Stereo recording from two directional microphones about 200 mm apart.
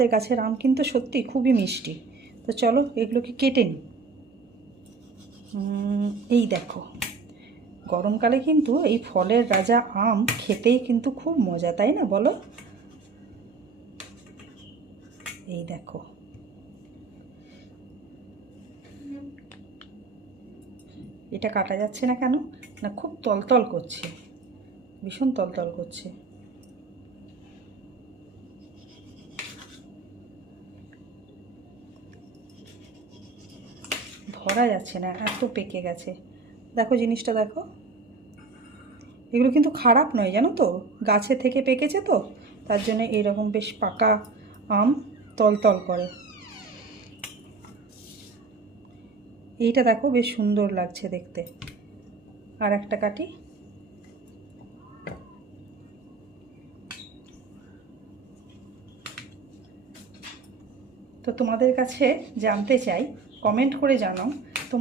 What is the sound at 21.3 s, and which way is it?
Speech, 60° right (ahead or behind).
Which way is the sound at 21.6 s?
60° right (ahead or behind).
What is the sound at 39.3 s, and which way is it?
Speech, 50° right (ahead or behind).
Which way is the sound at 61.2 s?
60° right (ahead or behind).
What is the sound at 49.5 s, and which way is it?
Speech, 55° right (ahead or behind).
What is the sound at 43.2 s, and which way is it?
A woman's voice, 55° right (ahead or behind).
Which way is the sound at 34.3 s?
60° right (ahead or behind).